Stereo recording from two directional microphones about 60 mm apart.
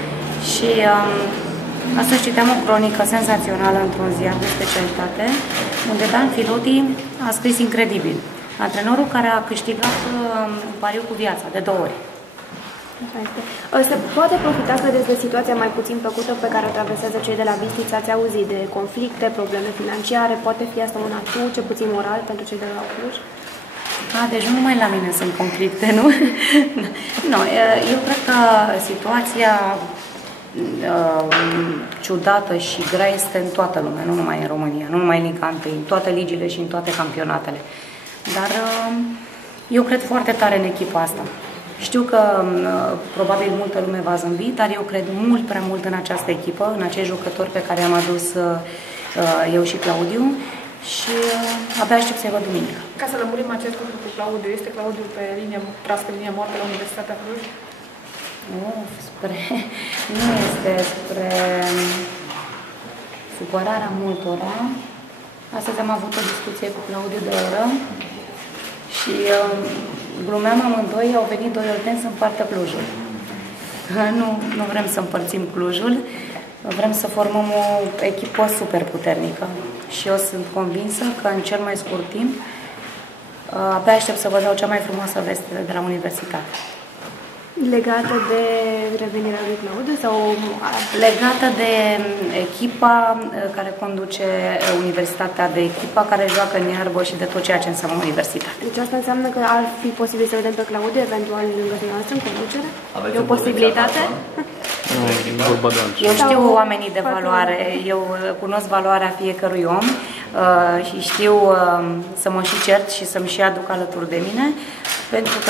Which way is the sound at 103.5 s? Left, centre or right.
Left.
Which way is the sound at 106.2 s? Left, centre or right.
Centre.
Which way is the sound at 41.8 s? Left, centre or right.
Centre.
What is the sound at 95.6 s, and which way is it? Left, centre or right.
A man's voice, centre.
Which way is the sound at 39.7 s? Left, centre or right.
Centre.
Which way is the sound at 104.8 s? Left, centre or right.
Centre.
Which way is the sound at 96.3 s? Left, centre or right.
Centre.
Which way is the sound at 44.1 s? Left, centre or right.
Centre.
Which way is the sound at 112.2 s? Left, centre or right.
Centre.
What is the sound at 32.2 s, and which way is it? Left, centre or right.
A woman's voice, centre.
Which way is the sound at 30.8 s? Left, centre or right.
Centre.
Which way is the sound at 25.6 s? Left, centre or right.
Centre.